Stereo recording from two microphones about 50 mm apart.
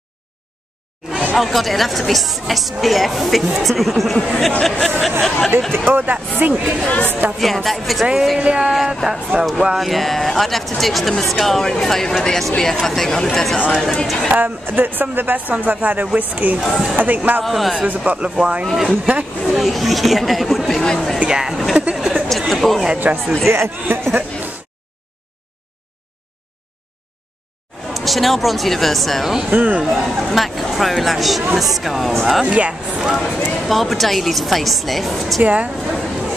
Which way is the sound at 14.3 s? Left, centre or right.
Right.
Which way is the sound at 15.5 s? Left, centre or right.
Right.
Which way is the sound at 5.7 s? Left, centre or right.
Right.